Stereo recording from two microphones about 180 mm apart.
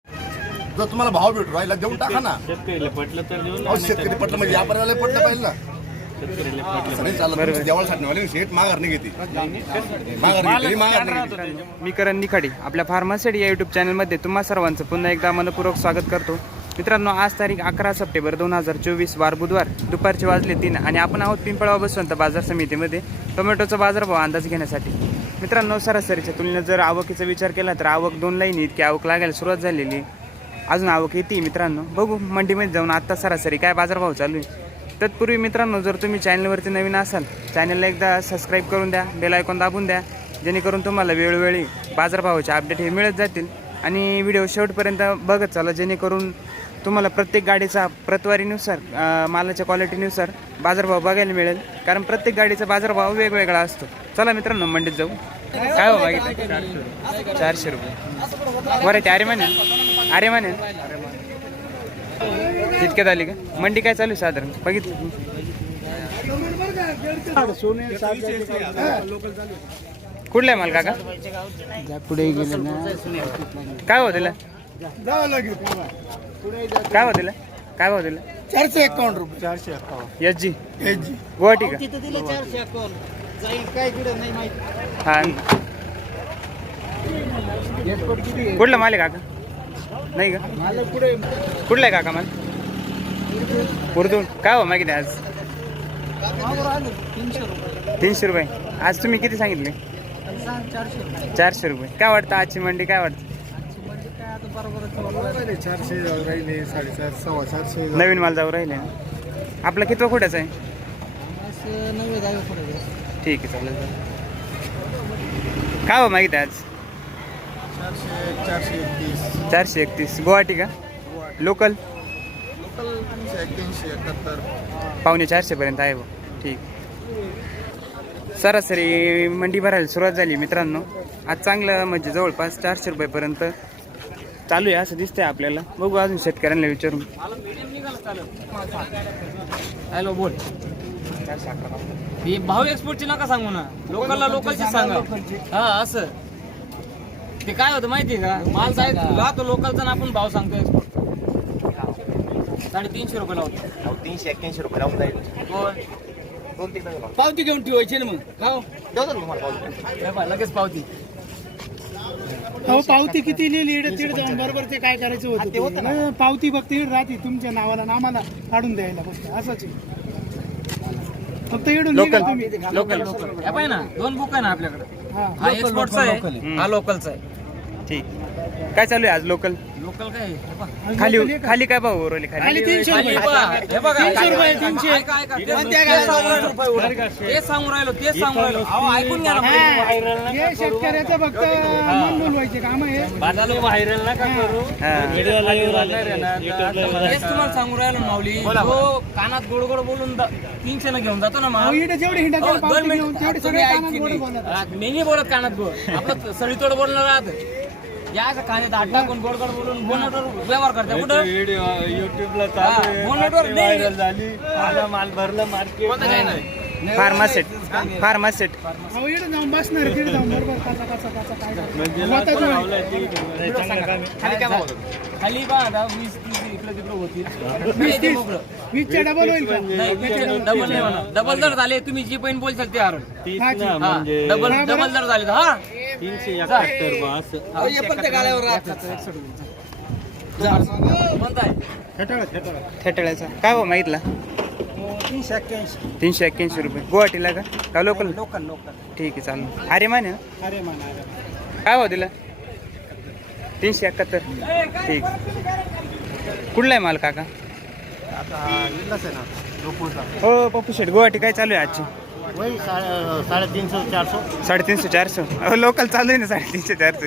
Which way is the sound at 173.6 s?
Centre (ahead or behind).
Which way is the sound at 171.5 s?
50° right (ahead or behind).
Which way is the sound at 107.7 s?
20° right (ahead or behind).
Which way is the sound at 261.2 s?
15° right (ahead or behind).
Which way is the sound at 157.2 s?
70° right (ahead or behind).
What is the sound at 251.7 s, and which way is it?
A man's voice, centre (ahead or behind).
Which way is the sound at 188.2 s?
10° right (ahead or behind).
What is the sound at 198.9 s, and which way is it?
Speech, 45° right (ahead or behind).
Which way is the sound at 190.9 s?
60° right (ahead or behind).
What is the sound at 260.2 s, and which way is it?
Speech, 35° right (ahead or behind).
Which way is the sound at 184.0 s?
65° right (ahead or behind).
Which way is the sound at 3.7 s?
25° right (ahead or behind).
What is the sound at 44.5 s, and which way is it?
Speech, 15° right (ahead or behind).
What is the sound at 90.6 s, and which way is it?
Speech, 65° right (ahead or behind).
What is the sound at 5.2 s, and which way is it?
A man's voice, 20° right (ahead or behind).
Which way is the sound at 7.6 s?
35° right (ahead or behind).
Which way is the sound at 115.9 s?
Centre (ahead or behind).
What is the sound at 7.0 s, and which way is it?
A man's voice, 25° right (ahead or behind).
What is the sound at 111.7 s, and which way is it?
Vehicle, 45° left (ahead or behind).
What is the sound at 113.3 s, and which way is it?
Speech, 5° right (ahead or behind).